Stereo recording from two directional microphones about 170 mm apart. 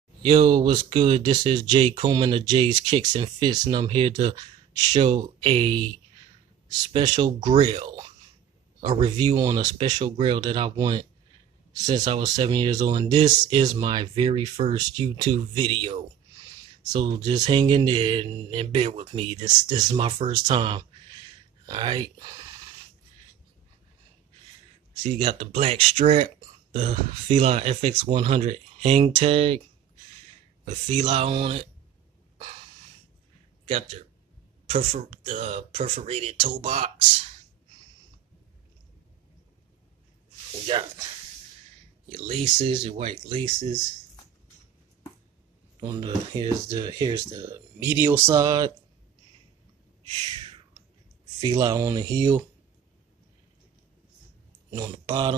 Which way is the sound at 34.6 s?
35° right (ahead or behind).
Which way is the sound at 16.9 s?
25° right (ahead or behind).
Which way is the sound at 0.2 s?
30° right (ahead or behind).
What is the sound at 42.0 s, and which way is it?
Speech, 35° right (ahead or behind).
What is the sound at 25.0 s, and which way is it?
Speech, 35° right (ahead or behind).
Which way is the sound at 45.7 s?
25° right (ahead or behind).